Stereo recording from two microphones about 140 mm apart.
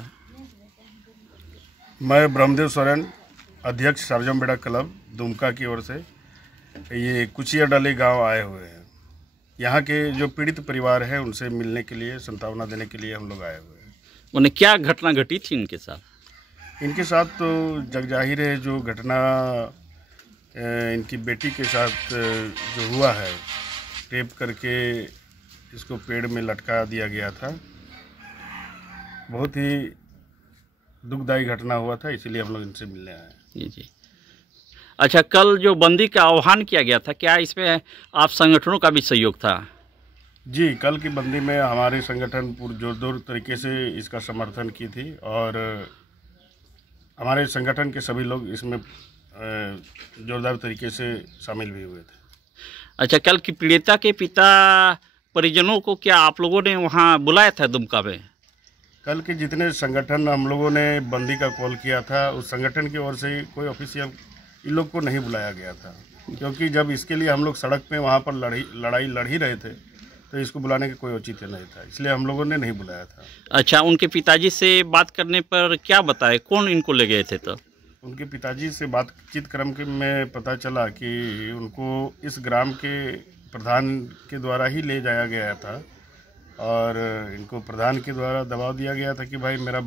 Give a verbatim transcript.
मैं ब्रह्मदेव सोरेन, अध्यक्ष सरजम बेड़ा क्लब दुमका की ओर से ये कुचिया डाली गांव आए हुए हैं। यहाँ के जो पीड़ित परिवार हैं उनसे मिलने के लिए, सांत्वना देने के लिए हम लोग आए हुए हैं। उन्हें क्या घटना घटी थी इनके साथ? इनके साथ तो जग जाहिर है जो घटना इनकी बेटी के साथ जो हुआ है, रेप करके इसको पेड़ में लटका दिया गया था। बहुत ही दुखदायी घटना हुआ था, इसीलिए हम लोग इनसे मिलने आए। जी जी। अच्छा, कल जो बंदी का आह्वान किया गया था, क्या इसमें आप संगठनों का भी सहयोग था? जी, कल की बंदी में हमारे संगठन पूरी जोरदार तरीके से इसका समर्थन की थी और हमारे संगठन के सभी लोग इसमें जोरदार तरीके से शामिल भी हुए थे। अच्छा, कल की पीड़िता के पिता परिजनों को क्या आप लोगों ने वहाँ बुलाया था दुमका में? कल के जितने संगठन हम लोगों ने बंदी का कॉल किया था, उस संगठन की ओर से कोई ऑफिशियल इन लोग को नहीं बुलाया गया था, क्योंकि जब इसके लिए हम लोग सड़क पे वहाँ पर लड़ाई लड़ाई लड़ ही रहे थे तो इसको बुलाने का कोई औचित्य नहीं था, इसलिए हम लोगों ने नहीं बुलाया था। अच्छा, उनके पिताजी से बात करने पर क्या बताए, कौन इनको ले गए थे? तो उनके पिताजी से बातचीत क्रम के में पता चला कि उनको इस ग्राम के प्रधान के द्वारा ही ले जाया गया था और इनको प्रधान के द्वारा दबाव दिया गया था कि भाई मेरा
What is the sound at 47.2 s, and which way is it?
A man's voice, 15° left (ahead or behind).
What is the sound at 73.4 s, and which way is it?
Speech, centre (ahead or behind).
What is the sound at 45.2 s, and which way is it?
A man's voice, 10° left (ahead or behind).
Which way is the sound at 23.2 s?
30° right (ahead or behind).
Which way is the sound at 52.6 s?
5° left (ahead or behind).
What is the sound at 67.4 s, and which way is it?
Speech, 15° left (ahead or behind).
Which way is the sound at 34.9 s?
5° left (ahead or behind).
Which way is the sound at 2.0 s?
Centre (ahead or behind).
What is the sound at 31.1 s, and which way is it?
Speech, 20° left (ahead or behind).